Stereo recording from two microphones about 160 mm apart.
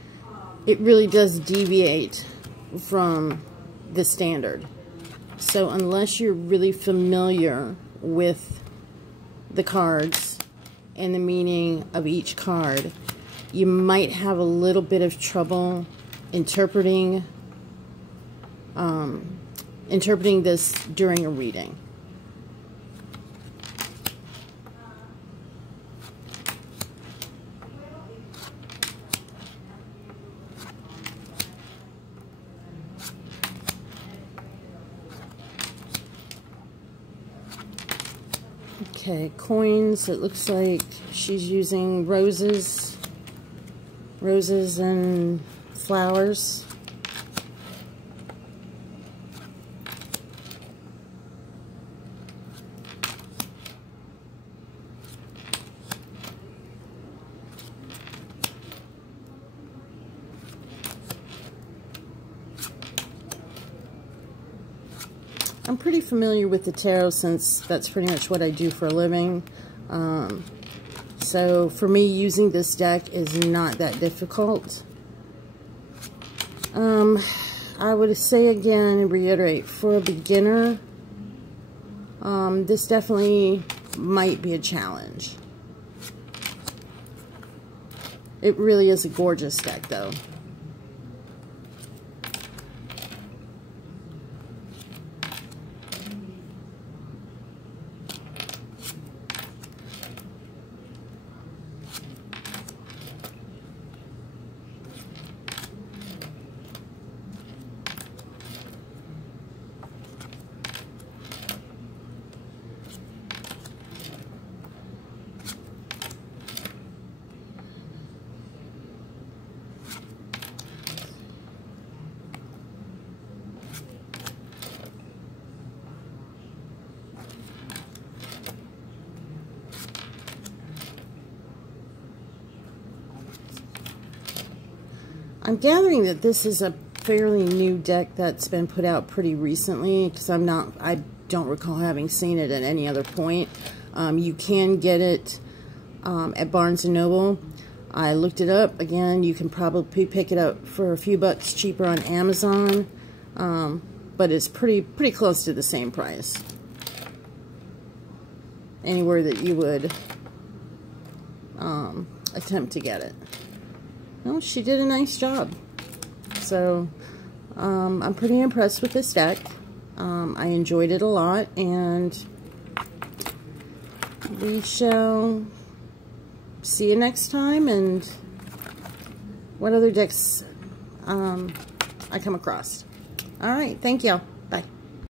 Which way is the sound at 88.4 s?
20° right (ahead or behind).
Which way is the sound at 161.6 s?
15° right (ahead or behind).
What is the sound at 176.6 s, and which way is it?
Speech, 20° right (ahead or behind).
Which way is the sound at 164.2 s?
20° right (ahead or behind).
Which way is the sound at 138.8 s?
20° right (ahead or behind).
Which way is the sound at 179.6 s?
20° right (ahead or behind).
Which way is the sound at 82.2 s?
20° right (ahead or behind).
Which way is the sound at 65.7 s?
20° right (ahead or behind).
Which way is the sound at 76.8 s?
20° right (ahead or behind).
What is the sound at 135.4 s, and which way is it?
A woman's voice, 20° right (ahead or behind).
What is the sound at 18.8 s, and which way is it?
Speech, 20° right (ahead or behind).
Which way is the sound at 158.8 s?
20° right (ahead or behind).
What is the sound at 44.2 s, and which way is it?
Speech, 20° right (ahead or behind).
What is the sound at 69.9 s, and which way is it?
A woman's voice, 20° right (ahead or behind).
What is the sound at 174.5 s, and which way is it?
Speech, 20° right (ahead or behind).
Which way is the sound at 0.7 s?
20° right (ahead or behind).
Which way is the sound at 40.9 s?
20° right (ahead or behind).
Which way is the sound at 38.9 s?
25° right (ahead or behind).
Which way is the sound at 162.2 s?
20° right (ahead or behind).